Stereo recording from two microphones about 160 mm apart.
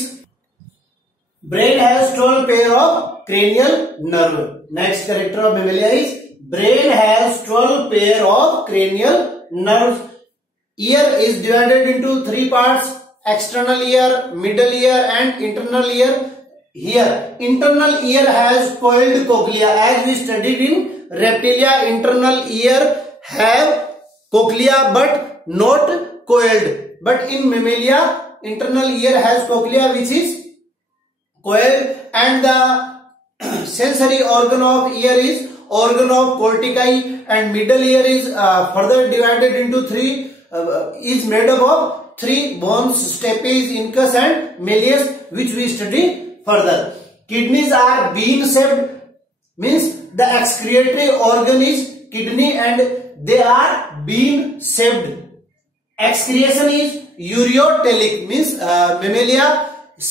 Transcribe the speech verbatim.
Brain has twelve pair of cranial nerve. Next character of mammalia is brain has twelve pair of cranial nerves. Ear is divided into three parts: external ear, middle ear and internal ear. Here internal ear has coiled cochlea. As we studied in reptilia, internal ear have cochlea but not coiled. But in mammalia, internal ear has cochlea which is coiled, and the sensory organ of ear is organ of cortici, and middle ear is uh, further divided into three, uh, is made up of three bones: stapes, incus and malleus, which we study further. Kidneys are bean shaped, means the excretory organ is kidney and they are bean shaped. Excretion is ureotelic, means uh, mammalia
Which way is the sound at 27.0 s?
10° left (ahead or behind).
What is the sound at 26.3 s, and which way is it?
Speech, 5° right (ahead or behind).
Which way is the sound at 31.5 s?
10° left (ahead or behind).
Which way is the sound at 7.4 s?
10° left (ahead or behind).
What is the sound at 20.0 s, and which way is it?
Speech, 10° right (ahead or behind).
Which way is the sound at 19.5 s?
25° right (ahead or behind).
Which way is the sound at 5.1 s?
20° left (ahead or behind).